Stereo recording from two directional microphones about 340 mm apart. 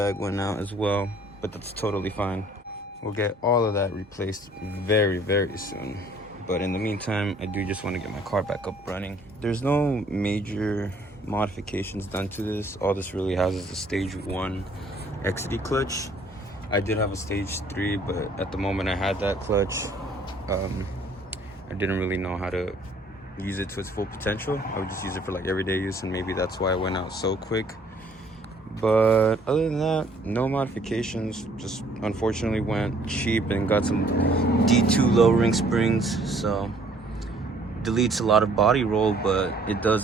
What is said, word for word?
bag went out as well, but that's totally fine. We'll get all of that replaced very, very soon. But in the meantime, I do just want to get my car back up running. There's no major modifications done to this. All this really has is the stage one X D clutch. I did have a stage three, but at the moment I had that clutch, um, I didn't really know how to use it to its full potential. I would just use it for like everyday use, and maybe that's why it went out so quick. But other than that, no modifications. Just unfortunately went cheap and got some D two low ring springs, so deletes a lot of body roll, but it does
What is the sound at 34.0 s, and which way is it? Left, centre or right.
Speech, left.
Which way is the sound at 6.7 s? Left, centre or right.
Left.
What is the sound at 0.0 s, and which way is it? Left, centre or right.
Speech, centre.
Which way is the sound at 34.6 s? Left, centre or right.
Centre.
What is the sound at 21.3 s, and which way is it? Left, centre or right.
Speech, centre.